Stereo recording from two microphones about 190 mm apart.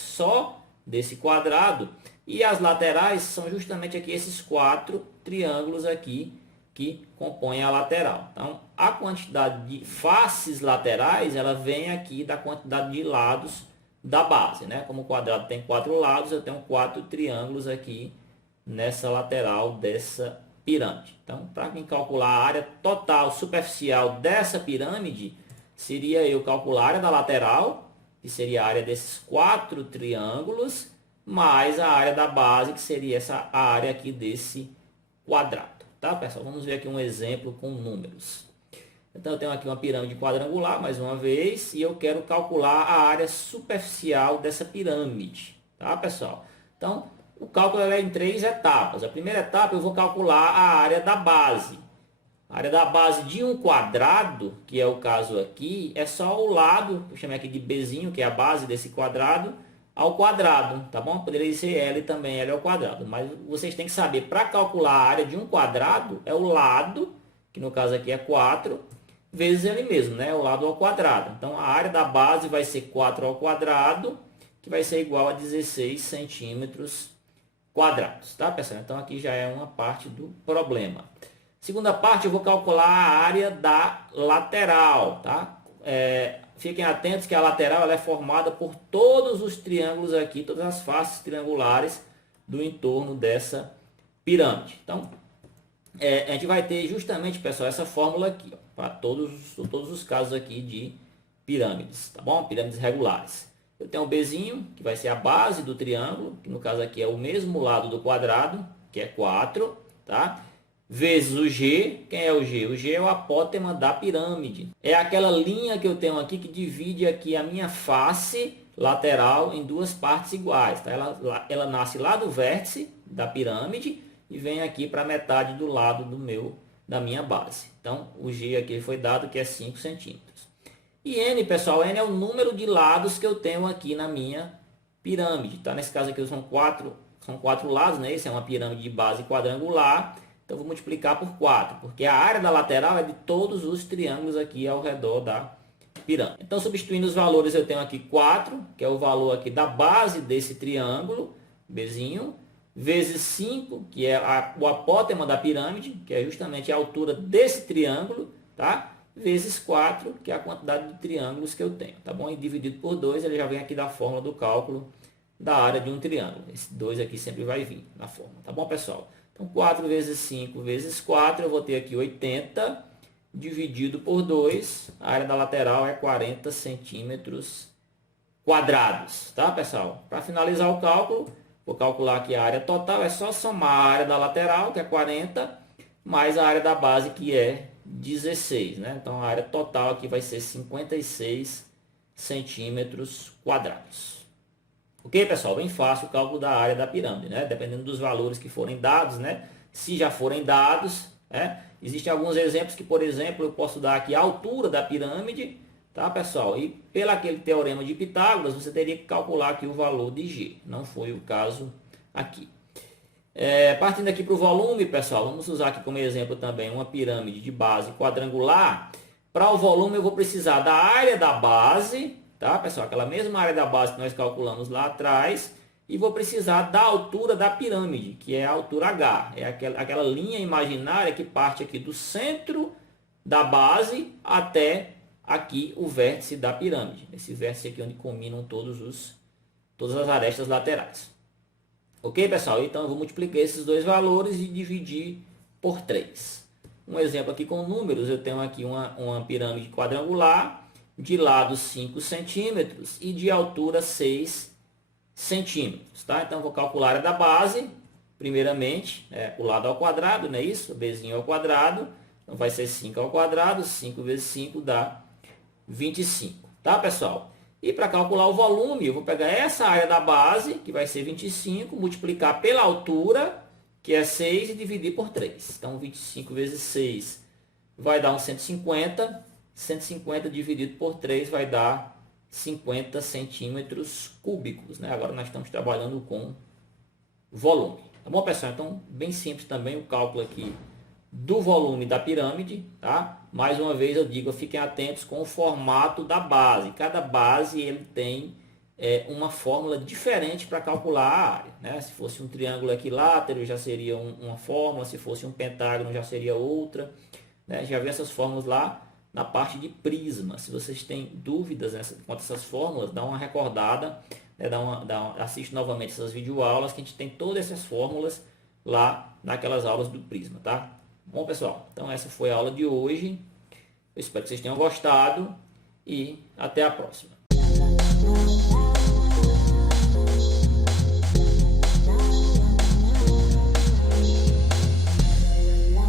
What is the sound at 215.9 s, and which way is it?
Speech, 60° right (ahead or behind).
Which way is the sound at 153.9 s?
65° right (ahead or behind).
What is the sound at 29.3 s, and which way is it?
A man's voice, 60° right (ahead or behind).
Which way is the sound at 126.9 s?
60° right (ahead or behind).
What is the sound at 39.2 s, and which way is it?
A man's voice, 60° right (ahead or behind).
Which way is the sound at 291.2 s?
60° right (ahead or behind).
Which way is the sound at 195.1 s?
60° right (ahead or behind).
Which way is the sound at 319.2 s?
65° right (ahead or behind).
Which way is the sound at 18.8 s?
60° right (ahead or behind).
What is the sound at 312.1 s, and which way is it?
Speech, 60° right (ahead or behind).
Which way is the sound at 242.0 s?
60° right (ahead or behind).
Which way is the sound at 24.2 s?
60° right (ahead or behind).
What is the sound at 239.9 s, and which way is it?
Speech, 60° right (ahead or behind).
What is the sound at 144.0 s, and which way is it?
Speech, 60° right (ahead or behind).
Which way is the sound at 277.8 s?
65° right (ahead or behind).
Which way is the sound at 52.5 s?
65° right (ahead or behind).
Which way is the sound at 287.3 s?
65° right (ahead or behind).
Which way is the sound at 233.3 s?
65° right (ahead or behind).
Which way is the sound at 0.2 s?
60° right (ahead or behind).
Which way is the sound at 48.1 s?
60° right (ahead or behind).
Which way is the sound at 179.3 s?
65° right (ahead or behind).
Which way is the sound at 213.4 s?
60° right (ahead or behind).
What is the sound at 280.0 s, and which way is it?
Speech, 60° right (ahead or behind).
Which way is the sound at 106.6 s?
60° right (ahead or behind).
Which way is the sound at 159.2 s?
60° right (ahead or behind).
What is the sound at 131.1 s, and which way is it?
Speech, 60° right (ahead or behind).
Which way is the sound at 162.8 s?
60° right (ahead or behind).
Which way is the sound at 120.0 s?
60° right (ahead or behind).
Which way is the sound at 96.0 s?
60° right (ahead or behind).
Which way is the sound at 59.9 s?
65° right (ahead or behind).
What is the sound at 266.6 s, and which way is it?
Speech, 65° right (ahead or behind).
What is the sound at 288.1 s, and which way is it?
A man's voice, 65° right (ahead or behind).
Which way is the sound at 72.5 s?
65° right (ahead or behind).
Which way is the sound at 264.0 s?
60° right (ahead or behind).